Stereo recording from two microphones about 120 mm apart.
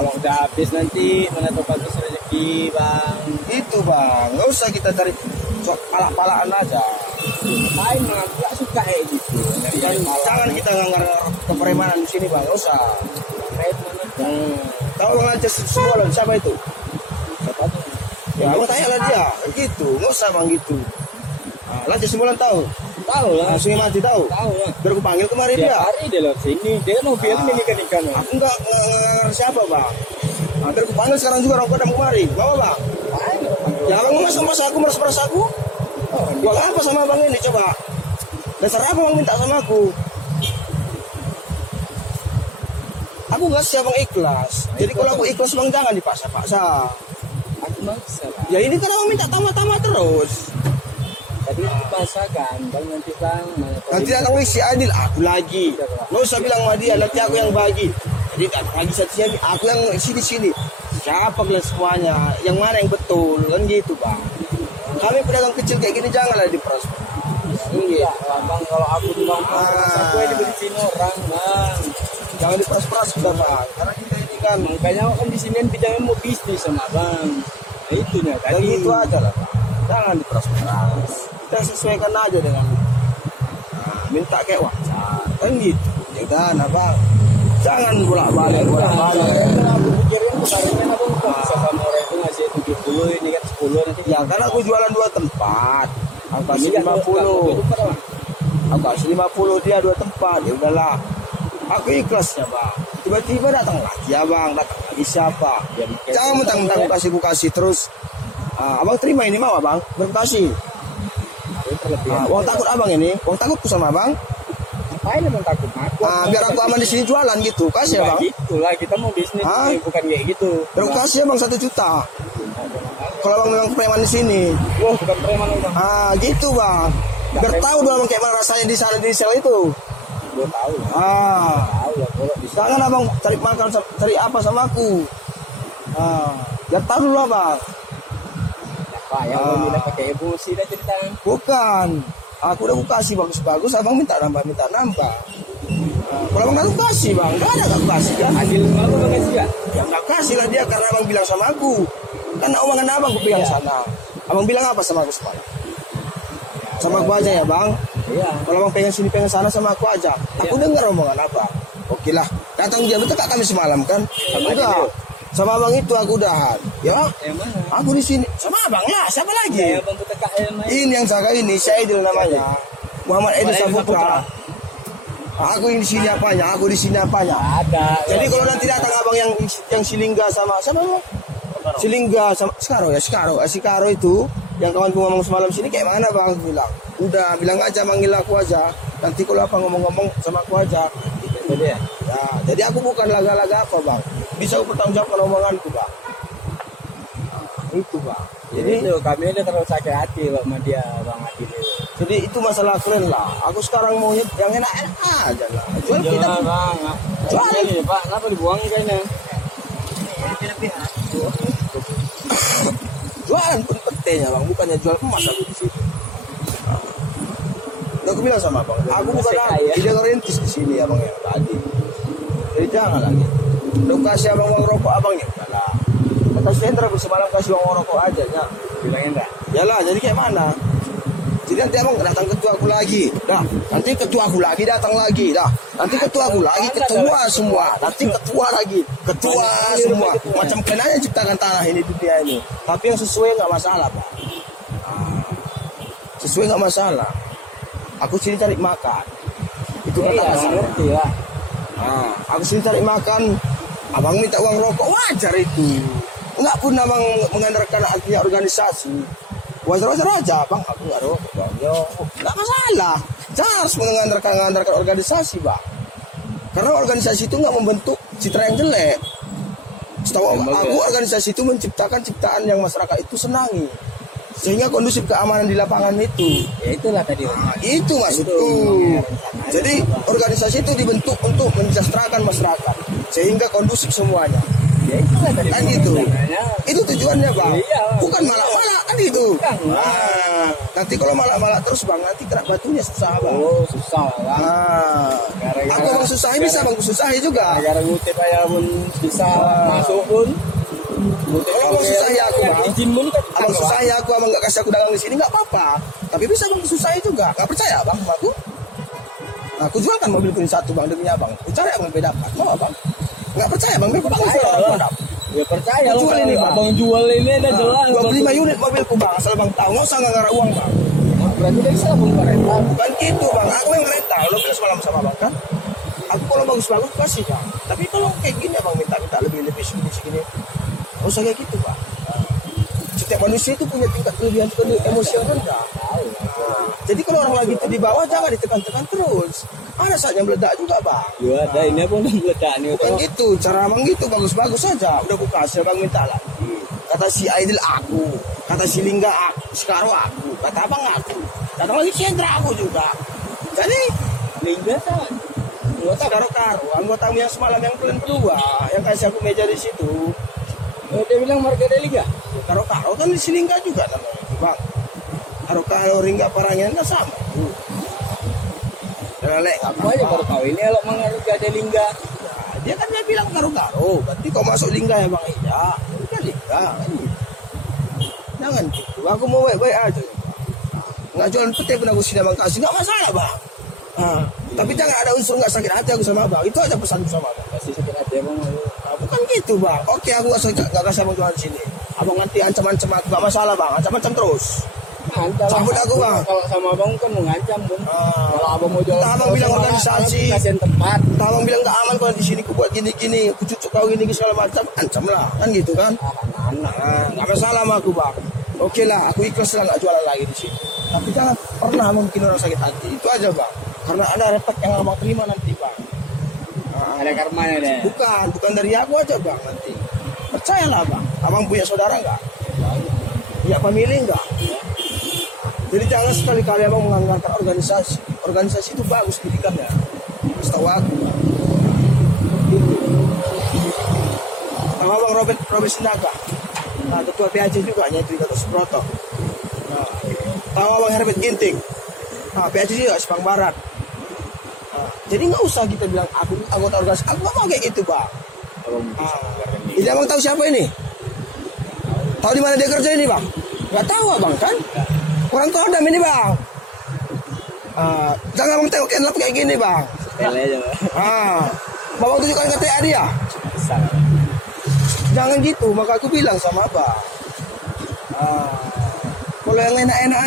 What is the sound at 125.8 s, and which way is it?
A man's voice, 75° left (ahead or behind).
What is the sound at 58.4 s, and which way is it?
Speech, 90° left.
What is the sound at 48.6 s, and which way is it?
Speech, 70° left (ahead or behind).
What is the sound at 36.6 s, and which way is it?
A man's voice, 85° left.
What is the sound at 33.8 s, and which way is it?
A man's voice, 80° left.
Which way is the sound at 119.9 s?
20° left (ahead or behind).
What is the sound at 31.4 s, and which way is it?
A man's voice, 70° left (ahead or behind).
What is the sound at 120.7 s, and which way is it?
A man's voice, 85° left.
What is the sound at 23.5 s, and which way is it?
A man's voice, 85° left.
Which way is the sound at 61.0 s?
75° left (ahead or behind).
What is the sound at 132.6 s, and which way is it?
A man's voice, 60° left (ahead or behind).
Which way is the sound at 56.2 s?
65° left (ahead or behind).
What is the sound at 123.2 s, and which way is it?
A man's voice, 90° left.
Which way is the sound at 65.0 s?
65° left (ahead or behind).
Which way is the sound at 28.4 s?
65° left (ahead or behind).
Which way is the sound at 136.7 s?
60° left (ahead or behind).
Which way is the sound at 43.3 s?
65° left (ahead or behind).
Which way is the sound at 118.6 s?
20° left (ahead or behind).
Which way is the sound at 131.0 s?
80° left.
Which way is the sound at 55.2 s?
80° left.